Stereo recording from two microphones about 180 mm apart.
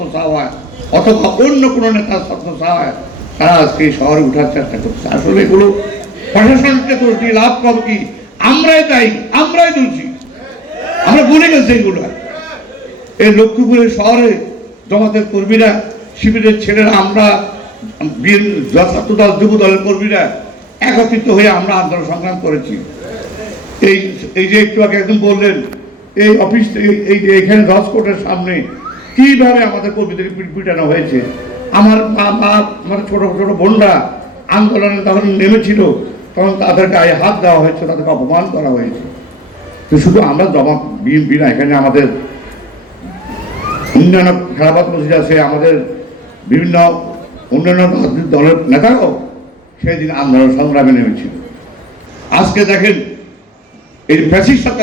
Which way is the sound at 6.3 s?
60° left (ahead or behind).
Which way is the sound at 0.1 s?
65° left (ahead or behind).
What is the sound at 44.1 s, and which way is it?
A man's voice, 50° left (ahead or behind).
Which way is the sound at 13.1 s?
55° left (ahead or behind).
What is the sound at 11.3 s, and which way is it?
A man's voice, 55° left (ahead or behind).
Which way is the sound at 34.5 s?
55° left (ahead or behind).